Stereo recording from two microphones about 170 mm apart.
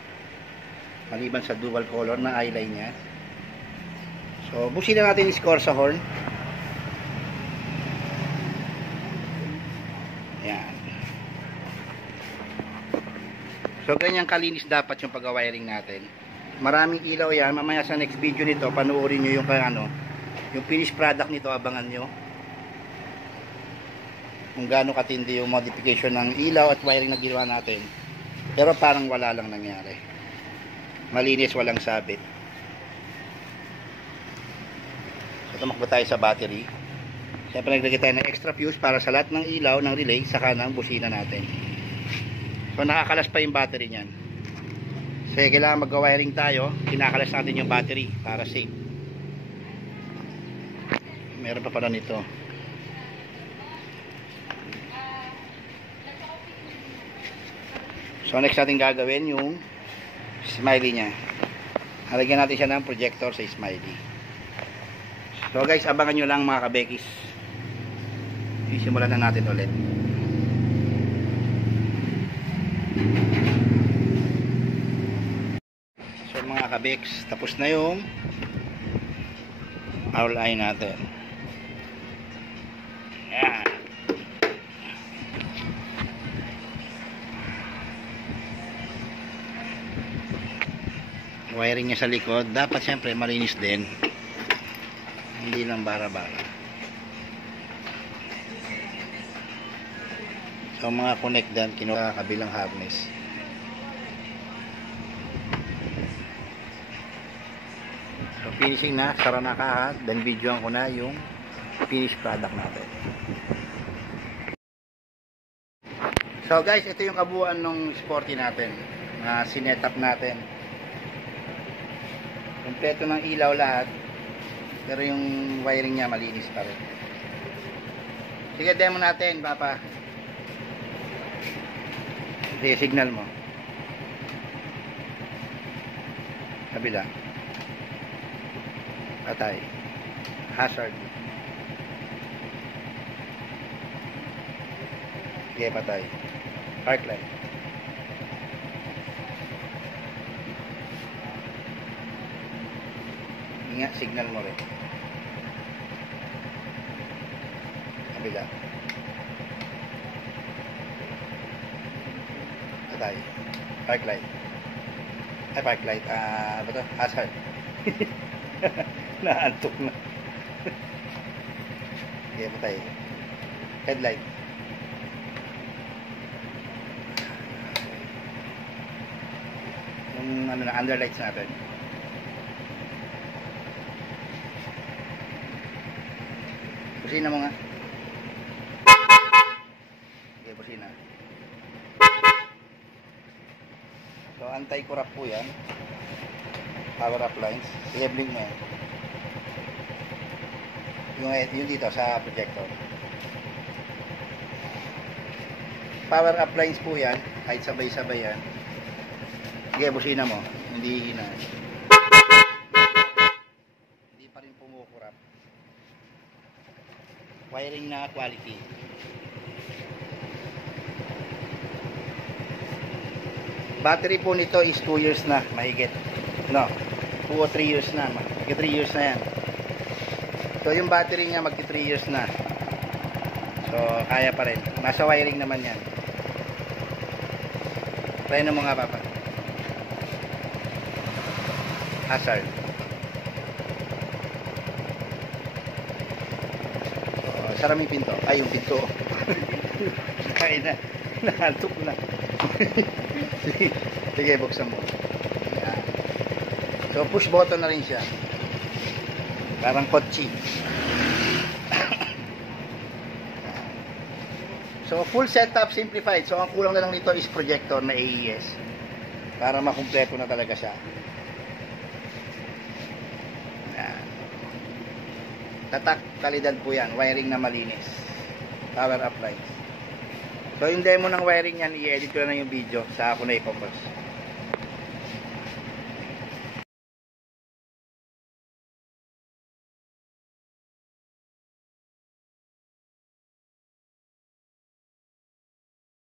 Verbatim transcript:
Maliban sa dual color na eyeline niya. So, busin na natin yung score sa horn. Ayan. So, ganyang kalinis dapat yung pag-wiring natin. Maraming ilaw yan. Mamaya sa next video nito, panuorin nyo yung, ano, yung finished product nito, abangan nyo. Kung gaano katindi yung modification ng ilaw at wiring na ginawa natin. Pero parang wala lang nangyari. Malinis, walang sabit. So, tumakbo tayo sa battery. Siyempre, naglagay tayo ng extra fuse para sa lahat ng ilaw, ng relay, saka ng busina natin. So, nakakalas pa yung battery niyan. So, kailangan mag-wiring tayo. Kinakalas natin yung battery para safe. Meron pa pala nito. So, next natin gagawin yung smiley niya. Halagyan natin siya ng projector sa smiley. So guys, abangan nyo lang mga kabekis. Sisimulan na natin ulit. So mga kabeks, tapos na yung owl eye natin. Yan. Wiring niya sa likod, dapat siyempre malinis din, hindi lang bara-bara. So mga connect dyan, kinuha kabilang harness. So finishing na, sara na kahat, then videoan ko na yung finished product natin. So guys, ito yung kabuuan ng sporty natin na sinetap natin. Kompleto ng ilaw lahat, pero yung wiring niya malinis pa rin. Sige, demo natin, papa. Sige, signal mo. Kabila. Patay. Hazard. Sige, patay. Park light. Nga, signal mo rin. Kabila. Patay. Park light. Ay, park light. Ah, uh, ba ito? Hazard. Naantok na. Okay, patay. Headlight. Yung ano na, underlights natin. Busina mo nga. Okay, busina. So, anti-corrupt po yan. Power up lines. Sige, blink mo yan. Yung, yung dito sa projector. Power up lines po yan. Kahit sabay-sabay yan. Sige, busina mo. Hindi hina. Hindi pa rin pumukurap. Wiring na quality. Battery po nito is two years na, mahigit. No, two or three years na. Magti three years na yan. So yung battery niya magti three years na. So kaya pa rin. Nasa wiring naman yan. Try na mo nga, papa. Hazard. Sara mo yung pinto. Ay, yung pinto. Kain na. Nahantok na. Sige, sige, buksan mo. Yan. So, push button na rin siya. Parang kotse. So, full setup simplified. So, ang kulang na lang nito is projector na A E S. Para makumpleto na talaga siya. Tatak, kalidad po yan. Wiring na malinis. Power up lines. So, yung demo ng wiring yan, i-edit ko na yung video sa ako na ipopost.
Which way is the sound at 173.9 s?
15° left (ahead or behind).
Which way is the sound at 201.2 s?
20° left (ahead or behind).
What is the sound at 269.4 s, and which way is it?
Speech, 20° left (ahead or behind).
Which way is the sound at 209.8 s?
15° left (ahead or behind).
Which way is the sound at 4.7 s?
15° left (ahead or behind).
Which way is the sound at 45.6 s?
20° left (ahead or behind).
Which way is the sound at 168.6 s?
15° left (ahead or behind).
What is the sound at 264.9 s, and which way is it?
Speech, 20° left (ahead or behind).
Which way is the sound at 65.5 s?
15° left (ahead or behind).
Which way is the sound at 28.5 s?
20° left (ahead or behind).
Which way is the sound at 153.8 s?
15° left (ahead or behind).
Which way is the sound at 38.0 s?
15° left (ahead or behind).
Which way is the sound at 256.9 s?
15° left (ahead or behind).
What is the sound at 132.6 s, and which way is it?
A man's voice, 15° left (ahead or behind).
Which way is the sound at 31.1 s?
5° left (ahead or behind).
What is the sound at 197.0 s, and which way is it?
Speech, 15° left (ahead or behind).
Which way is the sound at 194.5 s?
15° left (ahead or behind).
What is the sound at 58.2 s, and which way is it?
Speech, 10° left (ahead or behind).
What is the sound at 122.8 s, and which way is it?
A man's voice, 10° left (ahead or behind).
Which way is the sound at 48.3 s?
20° left (ahead or behind).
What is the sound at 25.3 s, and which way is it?
Speech, 20° left (ahead or behind).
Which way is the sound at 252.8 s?
25° left (ahead or behind).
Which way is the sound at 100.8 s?
10° left (ahead or behind).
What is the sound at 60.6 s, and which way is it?
Speech, 5° left (ahead or behind).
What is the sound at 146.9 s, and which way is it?
Speech, 10° left (ahead or behind).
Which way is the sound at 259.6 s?
10° left (ahead or behind).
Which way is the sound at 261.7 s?
10° left (ahead or behind).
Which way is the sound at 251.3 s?
15° left (ahead or behind).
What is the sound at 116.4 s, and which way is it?
A man's voice, 15° left (ahead or behind).